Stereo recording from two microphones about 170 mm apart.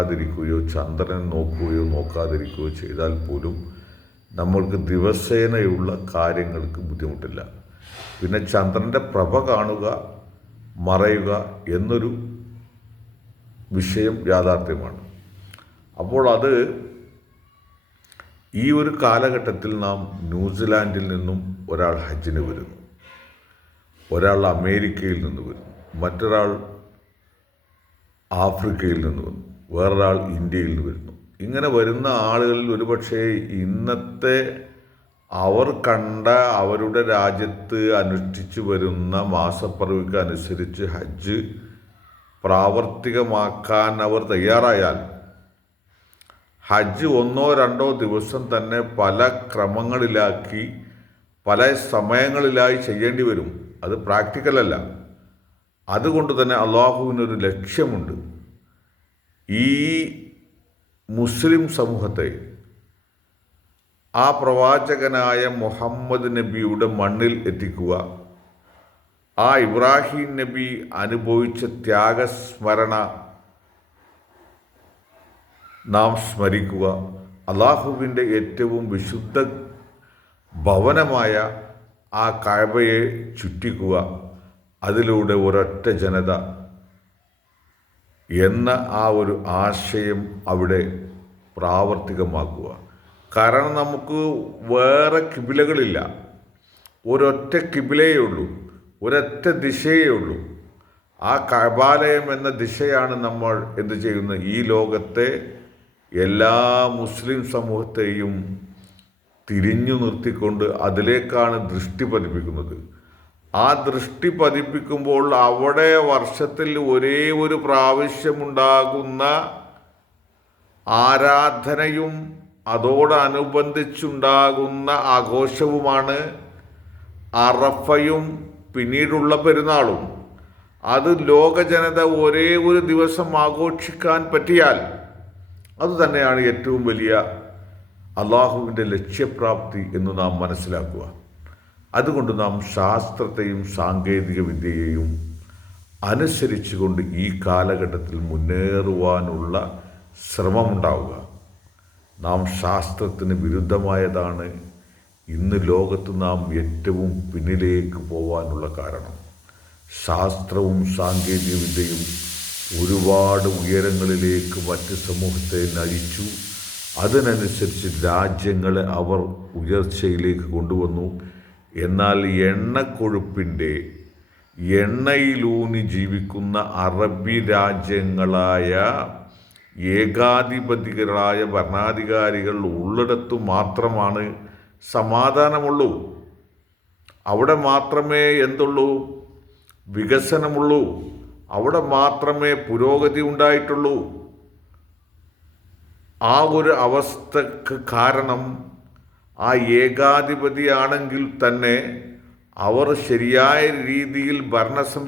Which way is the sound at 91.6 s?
15° right (ahead or behind).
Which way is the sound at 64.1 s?
10° right (ahead or behind).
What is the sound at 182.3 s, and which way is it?
Speech, 15° right (ahead or behind).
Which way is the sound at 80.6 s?
15° right (ahead or behind).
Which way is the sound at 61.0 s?
15° right (ahead or behind).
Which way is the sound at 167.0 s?
10° right (ahead or behind).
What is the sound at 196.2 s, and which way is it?
Speech, 15° right (ahead or behind).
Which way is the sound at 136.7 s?
15° right (ahead or behind).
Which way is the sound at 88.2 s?
10° right (ahead or behind).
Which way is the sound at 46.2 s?
15° right (ahead or behind).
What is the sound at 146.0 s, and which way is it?
A man's voice, 15° right (ahead or behind).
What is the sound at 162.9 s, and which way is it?
Speech, 20° right (ahead or behind).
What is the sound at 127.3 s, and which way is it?
A man's voice, 10° right (ahead or behind).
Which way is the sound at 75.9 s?
10° right (ahead or behind).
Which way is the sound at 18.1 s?
15° right (ahead or behind).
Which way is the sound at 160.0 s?
10° right (ahead or behind).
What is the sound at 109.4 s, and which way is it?
A man's voice, 15° right (ahead or behind).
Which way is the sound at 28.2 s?
15° right (ahead or behind).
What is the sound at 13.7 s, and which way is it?
A man's voice, 15° right (ahead or behind).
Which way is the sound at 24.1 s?
15° right (ahead or behind).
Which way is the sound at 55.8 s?
10° right (ahead or behind).